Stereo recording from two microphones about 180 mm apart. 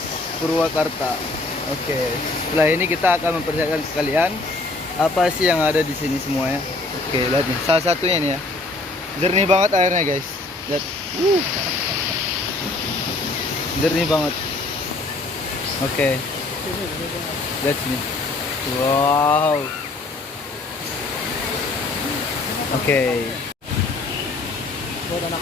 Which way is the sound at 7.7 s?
35° right (ahead or behind).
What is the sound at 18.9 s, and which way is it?
Wild animals, 20° left (ahead or behind).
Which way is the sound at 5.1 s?
5° right (ahead or behind).